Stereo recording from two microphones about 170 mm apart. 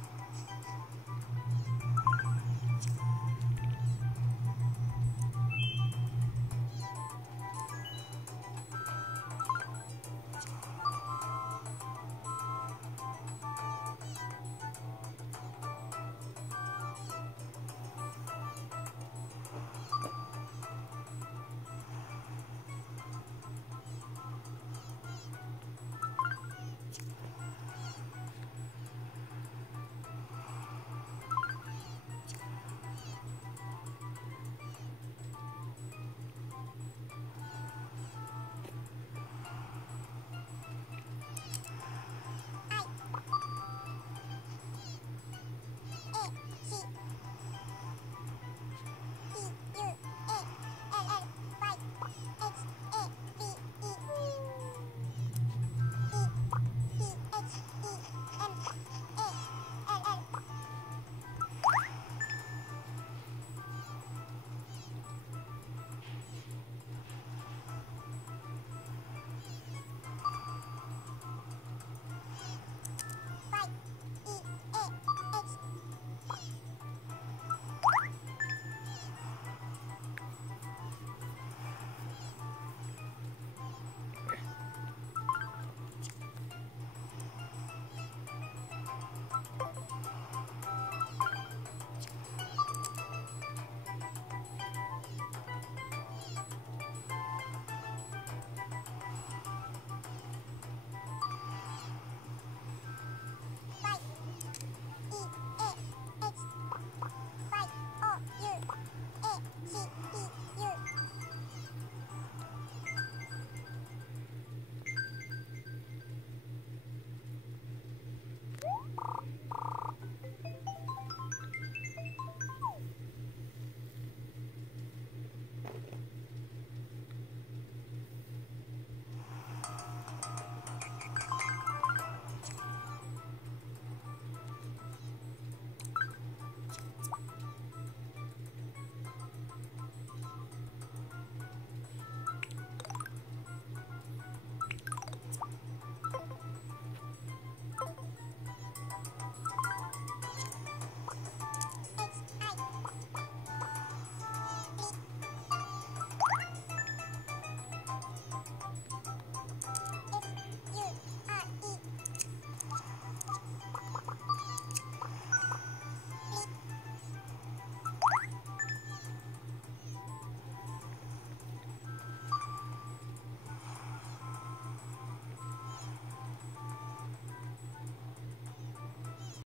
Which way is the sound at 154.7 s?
15° left (ahead or behind).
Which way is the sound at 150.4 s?
35° left (ahead or behind).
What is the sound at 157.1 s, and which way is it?
Music, 35° left (ahead or behind).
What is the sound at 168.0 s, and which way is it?
Music, 35° left (ahead or behind).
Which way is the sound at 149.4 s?
10° left (ahead or behind).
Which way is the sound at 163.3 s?
35° left (ahead or behind).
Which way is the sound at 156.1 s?
35° left (ahead or behind).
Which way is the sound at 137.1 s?
5° left (ahead or behind).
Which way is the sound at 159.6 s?
35° left (ahead or behind).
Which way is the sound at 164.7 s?
35° left (ahead or behind).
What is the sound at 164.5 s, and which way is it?
Music, 15° left (ahead or behind).